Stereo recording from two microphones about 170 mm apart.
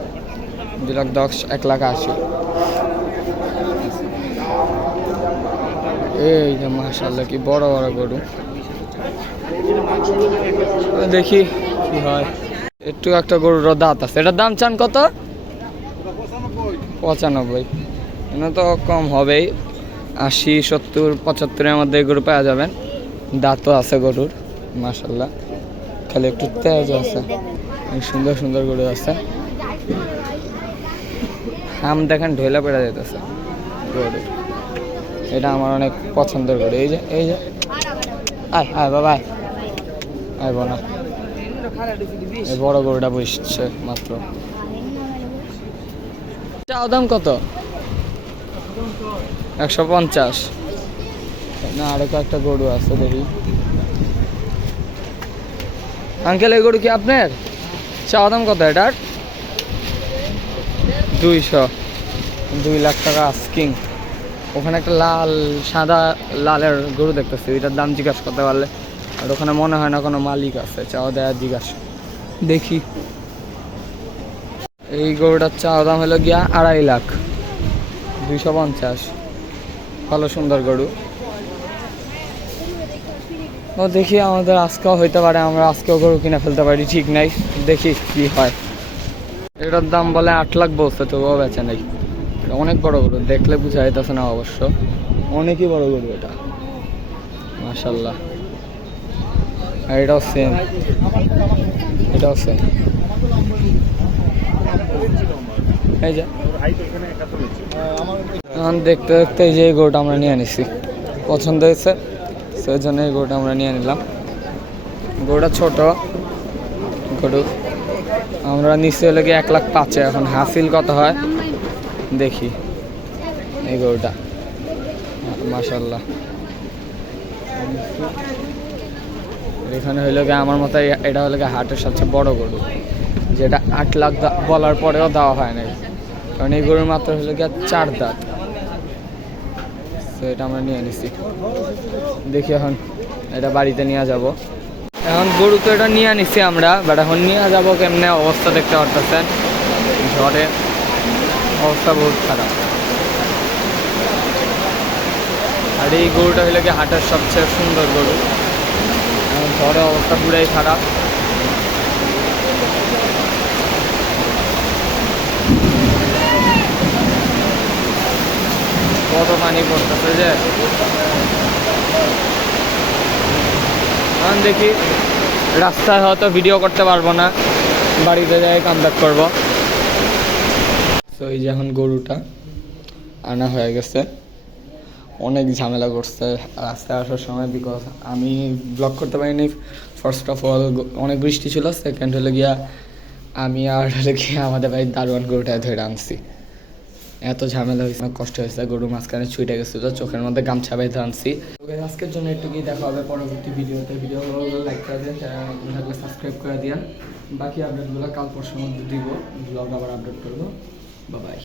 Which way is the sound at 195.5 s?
15° left (ahead or behind).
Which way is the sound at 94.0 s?
5° left (ahead or behind).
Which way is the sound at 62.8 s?
10° left (ahead or behind).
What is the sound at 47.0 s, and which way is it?
Speech, 10° right (ahead or behind).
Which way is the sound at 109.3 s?
15° left (ahead or behind).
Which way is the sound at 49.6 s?
5° left (ahead or behind).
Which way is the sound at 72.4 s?
10° left (ahead or behind).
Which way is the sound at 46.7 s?
5° right (ahead or behind).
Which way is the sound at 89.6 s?
Centre (ahead or behind).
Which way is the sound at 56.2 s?
10° left (ahead or behind).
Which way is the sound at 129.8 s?
15° right (ahead or behind).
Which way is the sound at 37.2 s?
15° left (ahead or behind).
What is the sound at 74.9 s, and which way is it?
Speech, 5° left (ahead or behind).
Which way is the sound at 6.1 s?
15° left (ahead or behind).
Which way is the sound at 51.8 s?
25° left (ahead or behind).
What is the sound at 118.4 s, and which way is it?
Speech, 20° right (ahead or behind).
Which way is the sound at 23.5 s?
10° left (ahead or behind).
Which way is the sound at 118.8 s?
Centre (ahead or behind).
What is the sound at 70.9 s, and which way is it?
Speech, 15° left (ahead or behind).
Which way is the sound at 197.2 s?
5° left (ahead or behind).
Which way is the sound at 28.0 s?
5° left (ahead or behind).